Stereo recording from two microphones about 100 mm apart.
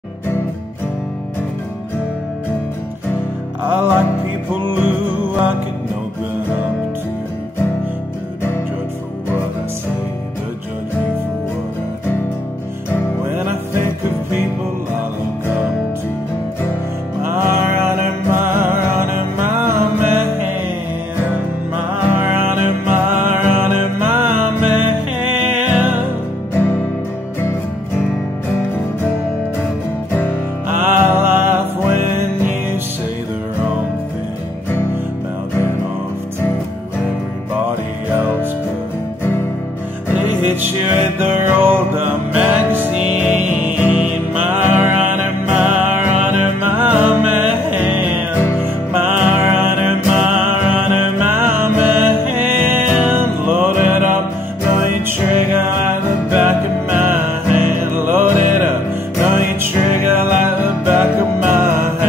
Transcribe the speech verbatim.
I like people who I can open up to, who don't judge for what I say, but judge me for what I do. When I think of people I look up to, my running, my running, my man, my running, my running, my man. I laugh when you say the wrong thing, mouthing off to everybody else, but they hit you at the rolled up magazine. My running, my running, my man, my running, my running, my man. Loaded up, no you trigger like the back of my hand. Loaded up, no you trigger like the back of my hand.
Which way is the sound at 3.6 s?
20° right (ahead or behind).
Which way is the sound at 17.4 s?
25° right (ahead or behind).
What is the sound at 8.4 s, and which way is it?
Music, 25° left (ahead or behind).